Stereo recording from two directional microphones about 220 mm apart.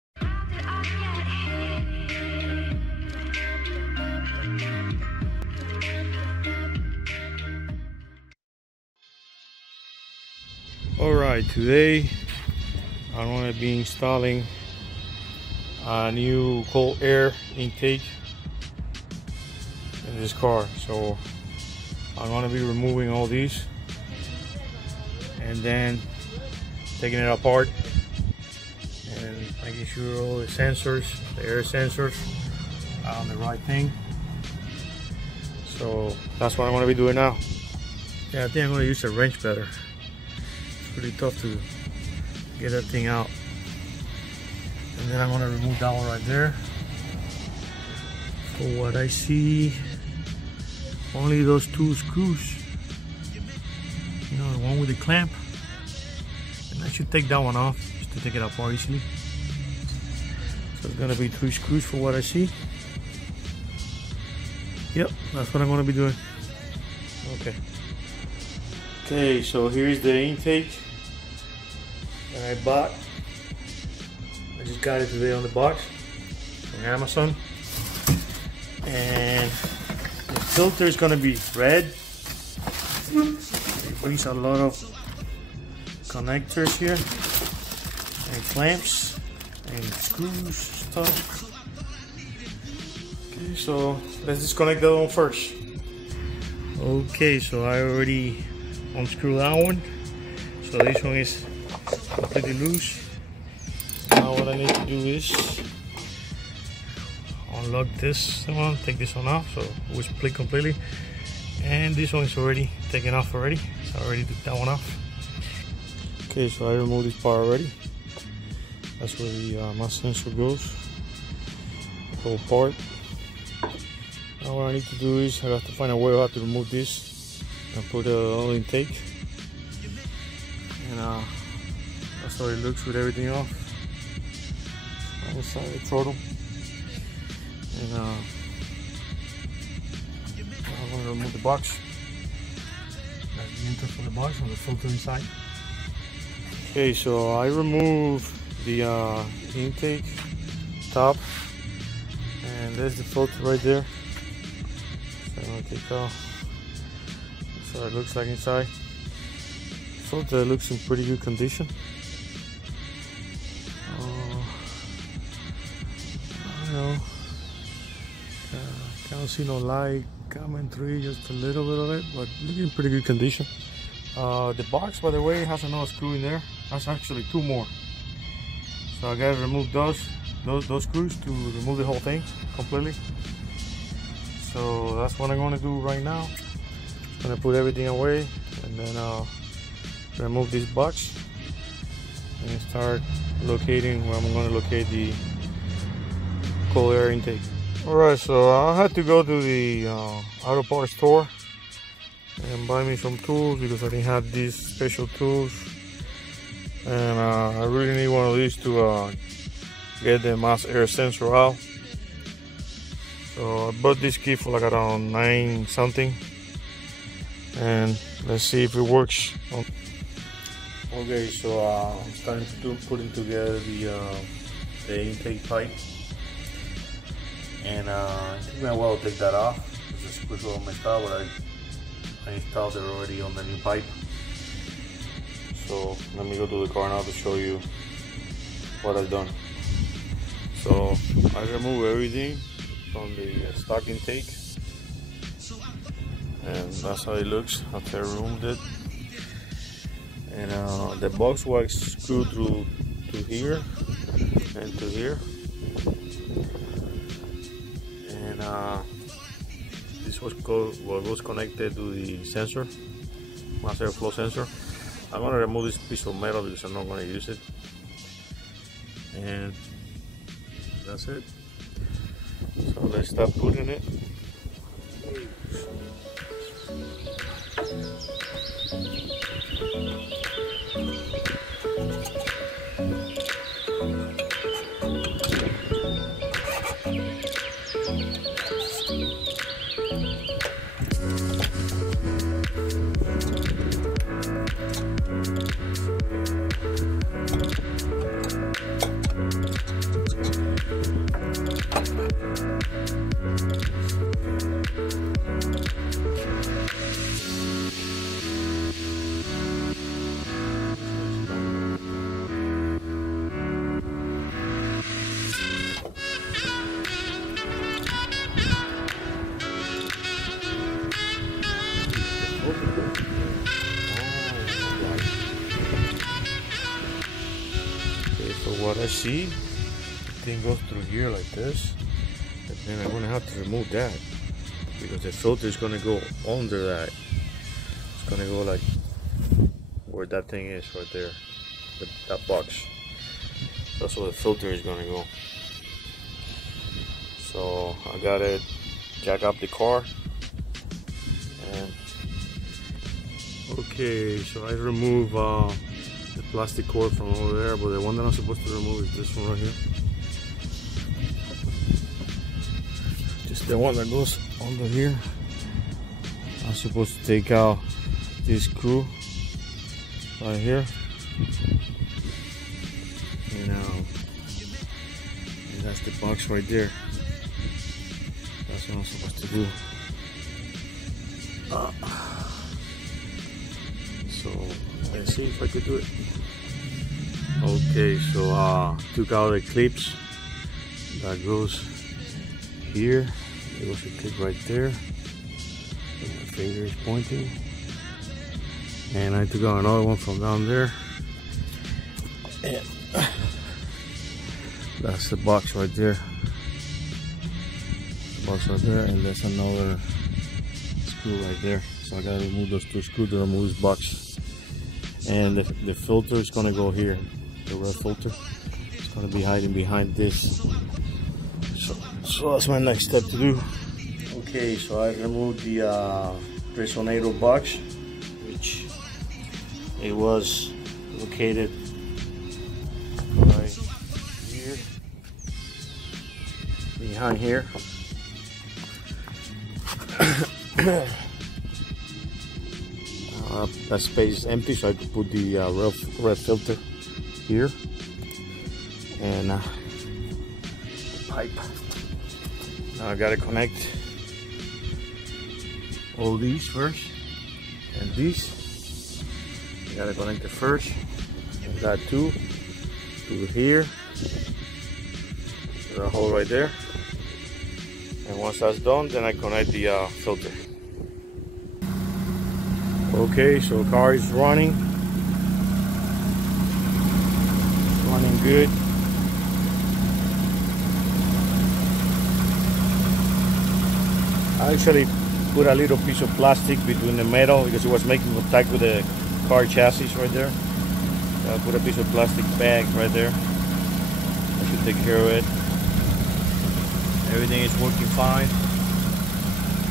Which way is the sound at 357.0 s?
Centre (ahead or behind).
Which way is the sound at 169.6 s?
15° right (ahead or behind).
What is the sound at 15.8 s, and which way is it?
Speech, 5° left (ahead or behind).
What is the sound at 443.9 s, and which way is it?
Speech, 20° left (ahead or behind).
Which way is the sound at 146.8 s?
10° right (ahead or behind).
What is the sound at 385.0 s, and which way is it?
Speech, 20° right (ahead or behind).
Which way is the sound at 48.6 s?
Centre (ahead or behind).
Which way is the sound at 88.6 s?
15° right (ahead or behind).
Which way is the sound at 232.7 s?
Centre (ahead or behind).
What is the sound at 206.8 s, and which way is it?
Speech, centre (ahead or behind).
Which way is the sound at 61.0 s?
10° left (ahead or behind).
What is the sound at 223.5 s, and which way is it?
Speech, centre (ahead or behind).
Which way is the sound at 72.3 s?
Centre (ahead or behind).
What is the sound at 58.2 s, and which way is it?
Speech, centre (ahead or behind).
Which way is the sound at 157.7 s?
20° right (ahead or behind).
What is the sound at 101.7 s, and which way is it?
Speech, centre (ahead or behind).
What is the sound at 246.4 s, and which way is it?
Speech, centre (ahead or behind).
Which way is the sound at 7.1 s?
Centre (ahead or behind).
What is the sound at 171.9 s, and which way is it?
Speech, 15° right (ahead or behind).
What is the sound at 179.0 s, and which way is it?
Speech, centre (ahead or behind).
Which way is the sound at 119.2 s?
Centre (ahead or behind).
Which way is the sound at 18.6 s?
Centre (ahead or behind).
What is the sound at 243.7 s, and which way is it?
Speech, 15° left (ahead or behind).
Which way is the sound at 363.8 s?
Centre (ahead or behind).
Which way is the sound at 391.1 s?
Centre (ahead or behind).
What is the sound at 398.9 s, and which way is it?
Speech, centre (ahead or behind).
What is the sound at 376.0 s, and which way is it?
Speech, 45° left (ahead or behind).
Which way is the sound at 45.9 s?
Centre (ahead or behind).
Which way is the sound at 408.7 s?
30° left (ahead or behind).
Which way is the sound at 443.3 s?
20° left (ahead or behind).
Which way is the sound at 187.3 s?
15° right (ahead or behind).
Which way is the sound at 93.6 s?
Centre (ahead or behind).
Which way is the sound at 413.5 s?
15° left (ahead or behind).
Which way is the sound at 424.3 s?
Centre (ahead or behind).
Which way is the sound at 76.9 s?
15° right (ahead or behind).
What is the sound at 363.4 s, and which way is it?
Speech, 15° right (ahead or behind).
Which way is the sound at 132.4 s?
Centre (ahead or behind).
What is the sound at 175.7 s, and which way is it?
Speech, centre (ahead or behind).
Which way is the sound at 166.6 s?
Centre (ahead or behind).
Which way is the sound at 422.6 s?
20° left (ahead or behind).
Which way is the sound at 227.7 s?
10° right (ahead or behind).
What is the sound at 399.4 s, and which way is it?
Speech, 15° left (ahead or behind).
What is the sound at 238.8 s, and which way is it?
Music, centre (ahead or behind).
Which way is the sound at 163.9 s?
Centre (ahead or behind).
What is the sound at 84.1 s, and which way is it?
Speech, 15° right (ahead or behind).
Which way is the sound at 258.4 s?
5° left (ahead or behind).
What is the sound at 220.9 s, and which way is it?
Speech, centre (ahead or behind).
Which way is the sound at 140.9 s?
Centre (ahead or behind).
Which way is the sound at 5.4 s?
Centre (ahead or behind).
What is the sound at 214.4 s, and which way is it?
Speech, centre (ahead or behind).